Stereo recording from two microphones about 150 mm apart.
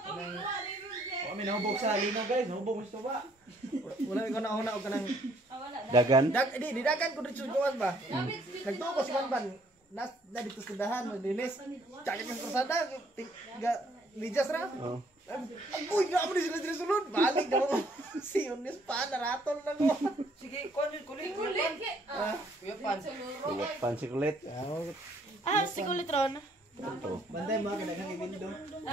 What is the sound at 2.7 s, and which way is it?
Speech, 55° right (ahead or behind).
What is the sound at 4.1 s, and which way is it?
Speech, 15° left (ahead or behind).